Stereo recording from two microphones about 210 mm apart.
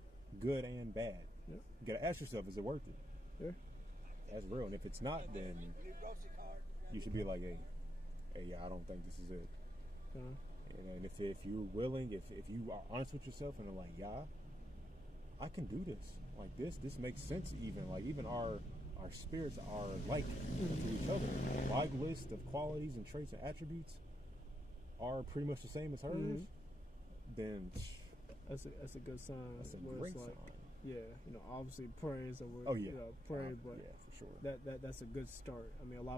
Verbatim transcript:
good and bad. Yeah. You gotta ask yourself, is it worth it? Yeah. That's real. And if it's not, then you should be like, hey, hey, yeah, I don't think this is it. Uh-huh. And, and if if you're willing, if if you are honest with yourself and are like, yeah, I can do this. Like this, this makes sense. Even like even our our spirits are like to each other. The wide list of qualities and traits and attributes are pretty much the same as hers. Mm-hmm. Then that's a that's a good sign. That's a great like, sign. Yeah, you know, obviously prayers are. Oh yeah, you know, pray, uh, but yeah, for sure. That that that's a good start. I mean, a lot.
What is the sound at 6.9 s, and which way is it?
A man's voice, 20° right (ahead or behind).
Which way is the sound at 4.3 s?
30° right (ahead or behind).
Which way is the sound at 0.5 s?
20° right (ahead or behind).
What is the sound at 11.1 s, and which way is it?
A man's voice, 25° right (ahead or behind).